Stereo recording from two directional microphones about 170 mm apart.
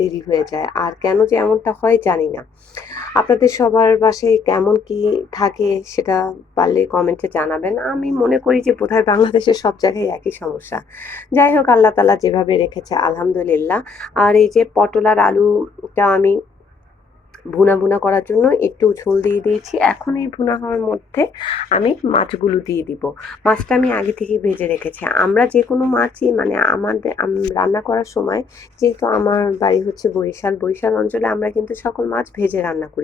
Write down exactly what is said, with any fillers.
দেরি হয়ে যায়। আর কেন যে এমনটা হয় জানি না। আপনাদের সবার বাসায় কেমন কি থাকে সেটা পারলে কমেন্টে জানাবেন। আমি মনে করি যে বোধহয় বাংলাদেশের সব জায়গায় একই সমস্যা। যাই হোক, আল্লাহ তাআলা যেভাবে রেখেছে আলহামদুলিল্লাহ। আর এই যে পটল আর আলুটা আমি ভুনা ভুনা করার জন্য একটু ঝোল দিয়ে দিয়েছি। এখন এই ভুনা হওয়ার মধ্যে আমি মাছগুলো দিয়ে দিব। মাছটা আমি আগে থেকে ভেজে রেখেছি। আমরা যে কোনো মাছই মানে আমাদের রান্না করার সময়, যেহেতু আমার বাড়ি হচ্ছে বরিশাল বরিশাল অঞ্চলে আমরা কিন্তু সকল মাছ ভেজে রান্না করি।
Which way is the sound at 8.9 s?
15° left (ahead or behind).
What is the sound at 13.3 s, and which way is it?
A woman's voice, 10° left (ahead or behind).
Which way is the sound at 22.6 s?
15° left (ahead or behind).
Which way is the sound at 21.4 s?
35° left (ahead or behind).